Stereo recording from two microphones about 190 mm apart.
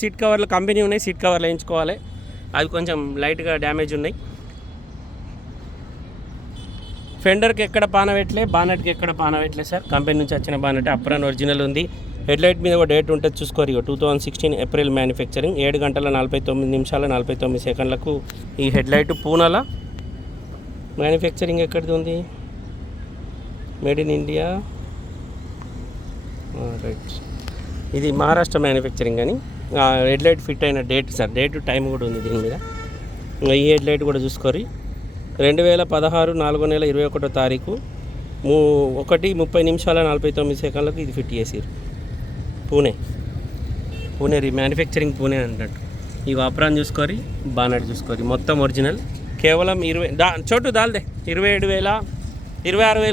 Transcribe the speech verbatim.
Seat కవర్లు company ఉన్నాయి, seat కవర్లు వేయించుకోవాలి. అవి కొంచెం లైట్గా డ్యామేజ్ ఉన్నాయి. ఫెండర్కి ఎక్కడ పానవెట్లే, బానెట్కి ఎక్కడ పానవెట్లే సార్. కంపెనీ నుంచి వచ్చిన బానెట్ అప్రాన్ ఒరిజినల్ ఉంది. హెడ్లైట్ మీద ఒక డేట్ ఉంటుంది చూసుకోరు. Two thousand sixteen April manufacturing. ఏడు గంటల నలభై తొమ్మిది నిమిషాల నలభై తొమ్మిది సెకండ్లకు ఈ హెడ్లైట్ పూనాల మ్యానుఫ్యాక్చరింగ్ ఎక్కడిది ఉంది, మేడ్ ఇన్ ఇండియా రైట్. ఇది మహారాష్ట్ర మ్యానుఫ్యాక్చరింగ్ అని హెడ్లైట్ ఫిట్ అయిన డేట్ సార్. డేట్ టైం కూడా ఉంది దీని మీద. ఈ హెడ్లైట్ కూడా చూసుకోరు. రెండు వేల పదహారు నాలుగో నెల ఇరవై ఒకటో తారీఖు మూ ఒకటి ముప్పై నిమిషాల నలభై తొమ్మిది సెకండ్లకు ఇది ఫిట్ చేసారు. పూణే పూణే మ్యానుఫ్యాక్చరింగ్ పూణే అన్నట్టు. ఈ అప్రాన్ చూసుకోరి, బానెట్ చూసుకోరి, మొత్తం ఒరిజినల్. కేవలం ఇరవై దా చోటు దాల్దే ఇరవై ఏడు వేల ఇరవై ఆరు వేల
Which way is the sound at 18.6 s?
5° left (ahead or behind).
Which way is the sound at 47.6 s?
20° right (ahead or behind).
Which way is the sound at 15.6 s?
Centre (ahead or behind).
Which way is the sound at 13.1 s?
35° right (ahead or behind).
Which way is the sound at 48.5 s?
5° left (ahead or behind).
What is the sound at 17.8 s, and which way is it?
Speech, 35° right (ahead or behind).